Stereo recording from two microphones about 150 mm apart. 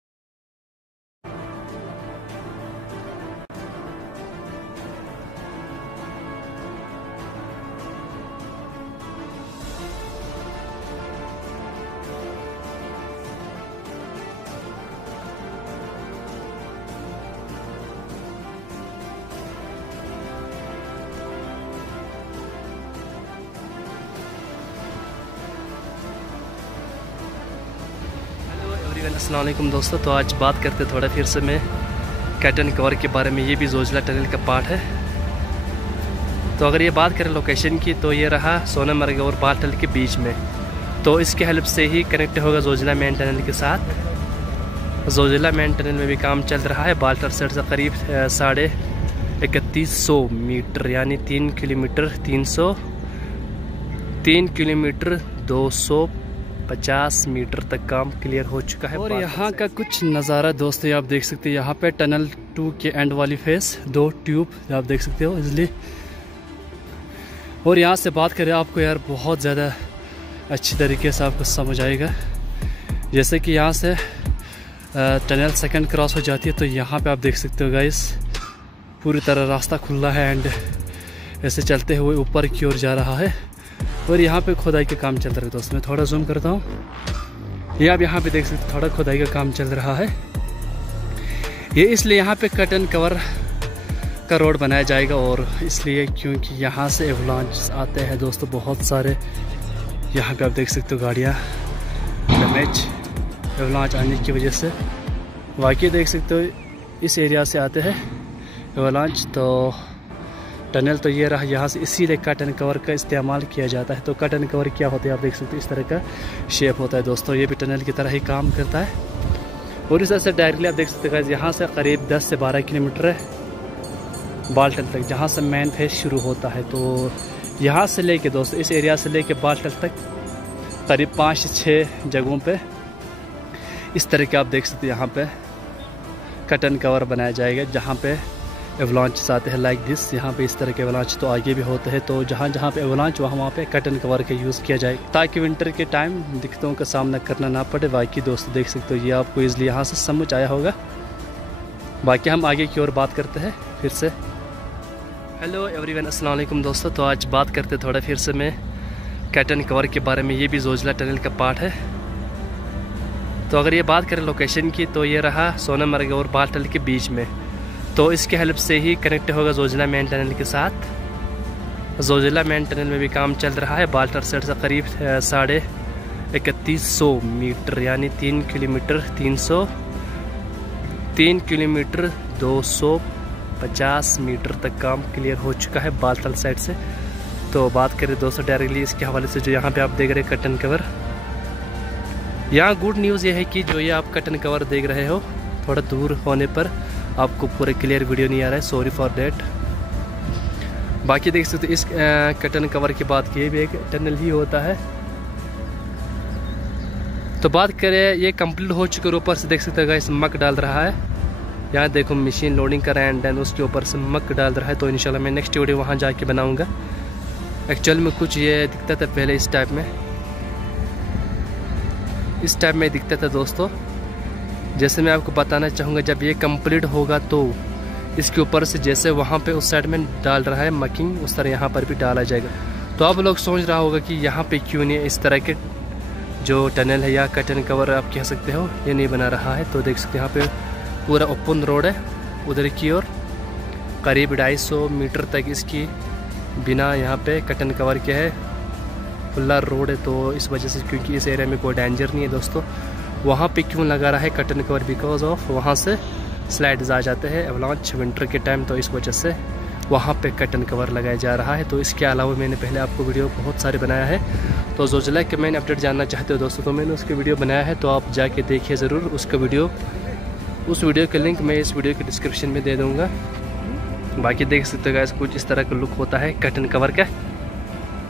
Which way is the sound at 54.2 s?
5° left (ahead or behind).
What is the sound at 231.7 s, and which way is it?
Speech, 5° right (ahead or behind).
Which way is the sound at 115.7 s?
5° left (ahead or behind).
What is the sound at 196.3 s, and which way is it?
Speech, centre (ahead or behind).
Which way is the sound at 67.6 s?
Centre (ahead or behind).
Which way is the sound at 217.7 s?
5° right (ahead or behind).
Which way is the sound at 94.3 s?
Centre (ahead or behind).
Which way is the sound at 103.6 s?
Centre (ahead or behind).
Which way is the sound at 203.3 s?
10° left (ahead or behind).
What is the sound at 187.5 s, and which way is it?
Speech, 10° left (ahead or behind).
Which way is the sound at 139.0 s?
5° right (ahead or behind).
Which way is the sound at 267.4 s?
Centre (ahead or behind).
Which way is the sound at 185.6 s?
10° left (ahead or behind).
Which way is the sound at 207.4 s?
Centre (ahead or behind).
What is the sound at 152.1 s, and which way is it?
Speech, centre (ahead or behind).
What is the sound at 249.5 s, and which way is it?
Speech, 5° right (ahead or behind).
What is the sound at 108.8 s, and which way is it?
Speech, 5° right (ahead or behind).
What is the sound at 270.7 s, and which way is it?
Speech, 10° right (ahead or behind).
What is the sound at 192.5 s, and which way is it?
Speech, 5° left (ahead or behind).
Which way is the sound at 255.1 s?
5° right (ahead or behind).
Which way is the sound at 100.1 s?
Centre (ahead or behind).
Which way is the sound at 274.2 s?
Centre (ahead or behind).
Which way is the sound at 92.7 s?
Centre (ahead or behind).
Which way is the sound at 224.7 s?
5° right (ahead or behind).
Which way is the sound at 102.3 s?
35° right (ahead or behind).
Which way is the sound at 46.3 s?
5° left (ahead or behind).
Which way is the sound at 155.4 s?
5° left (ahead or behind).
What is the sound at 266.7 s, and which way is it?
Speech, 20° right (ahead or behind).